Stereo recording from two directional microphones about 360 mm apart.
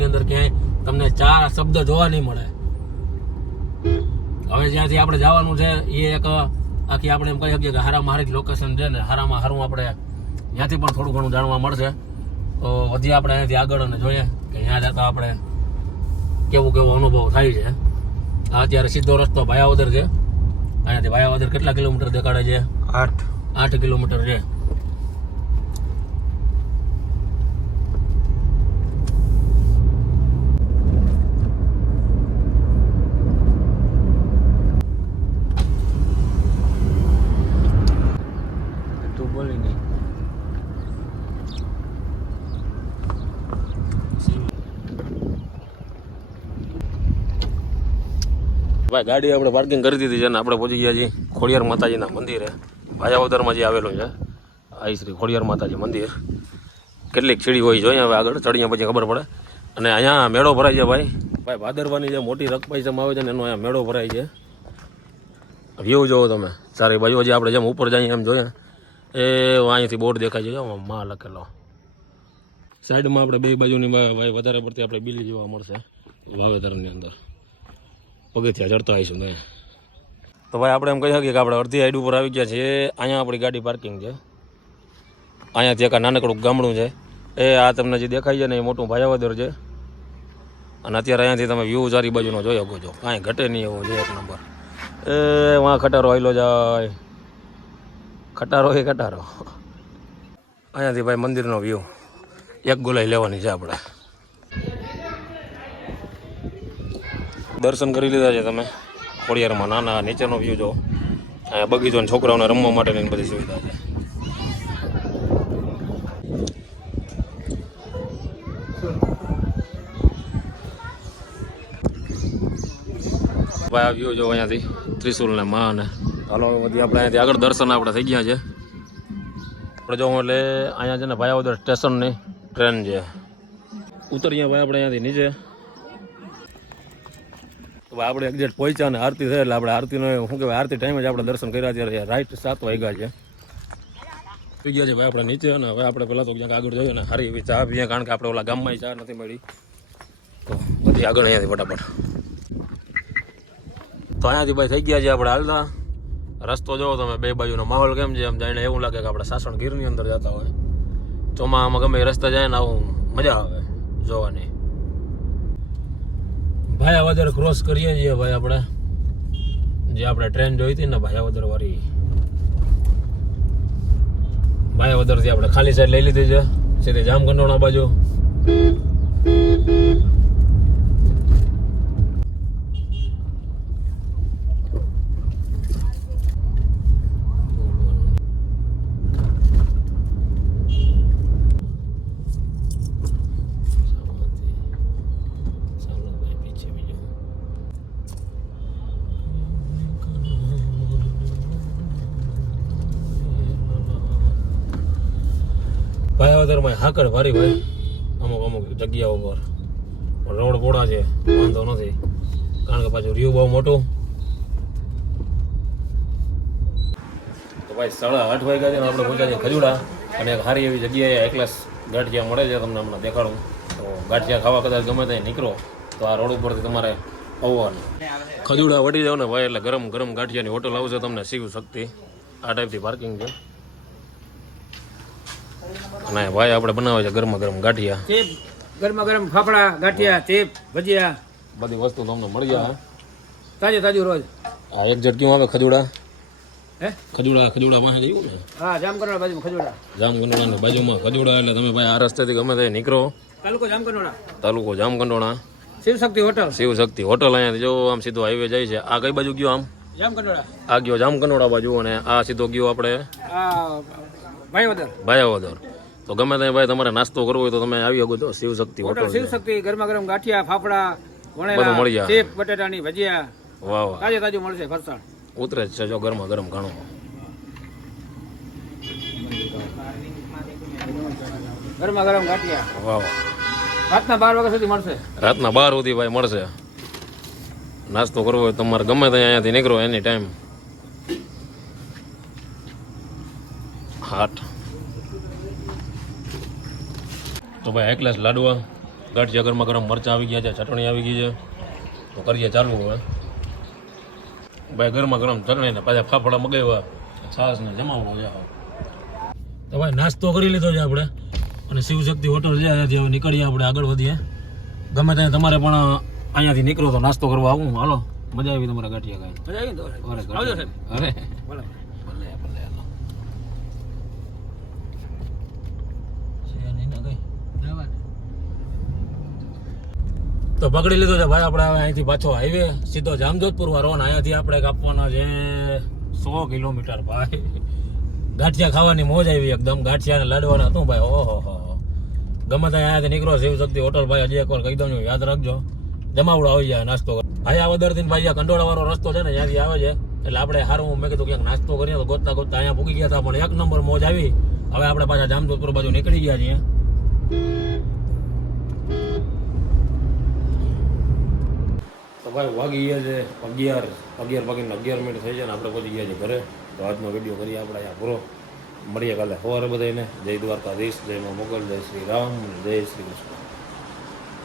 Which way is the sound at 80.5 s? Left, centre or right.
Centre.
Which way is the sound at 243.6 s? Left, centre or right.
Centre.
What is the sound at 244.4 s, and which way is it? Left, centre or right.
Speech, centre.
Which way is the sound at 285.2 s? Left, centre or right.
Centre.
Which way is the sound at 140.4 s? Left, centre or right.
Centre.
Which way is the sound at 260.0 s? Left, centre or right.
Centre.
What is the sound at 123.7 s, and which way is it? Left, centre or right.
Speech, centre.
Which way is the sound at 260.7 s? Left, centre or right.
Centre.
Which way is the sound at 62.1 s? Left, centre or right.
Centre.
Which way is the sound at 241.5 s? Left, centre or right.
Centre.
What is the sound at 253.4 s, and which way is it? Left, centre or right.
Speech, left.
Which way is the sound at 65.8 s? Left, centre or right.
Centre.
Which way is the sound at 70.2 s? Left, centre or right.
Centre.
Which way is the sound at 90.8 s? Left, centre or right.
Centre.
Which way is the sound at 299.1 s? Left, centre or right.
Centre.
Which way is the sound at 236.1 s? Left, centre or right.
Centre.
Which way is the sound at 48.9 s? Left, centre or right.
Centre.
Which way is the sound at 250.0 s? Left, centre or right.
Centre.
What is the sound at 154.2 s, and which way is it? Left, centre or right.
A man's voice, centre.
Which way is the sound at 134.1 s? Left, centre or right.
Centre.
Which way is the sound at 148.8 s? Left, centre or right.
Centre.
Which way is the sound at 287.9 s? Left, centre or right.
Centre.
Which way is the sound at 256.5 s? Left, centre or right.
Centre.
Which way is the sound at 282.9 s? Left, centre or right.
Centre.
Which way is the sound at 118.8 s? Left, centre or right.
Centre.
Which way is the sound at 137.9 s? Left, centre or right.
Centre.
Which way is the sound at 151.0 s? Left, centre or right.
Centre.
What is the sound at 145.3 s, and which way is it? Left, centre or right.
A man's voice, centre.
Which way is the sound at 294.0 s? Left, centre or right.
Centre.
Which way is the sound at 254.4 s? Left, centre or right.
Centre.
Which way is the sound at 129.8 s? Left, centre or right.
Centre.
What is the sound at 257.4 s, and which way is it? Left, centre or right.
A man's voice, centre.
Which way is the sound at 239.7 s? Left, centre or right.
Centre.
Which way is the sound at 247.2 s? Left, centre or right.
Centre.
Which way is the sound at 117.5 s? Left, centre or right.
Centre.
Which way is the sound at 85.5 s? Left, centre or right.
Centre.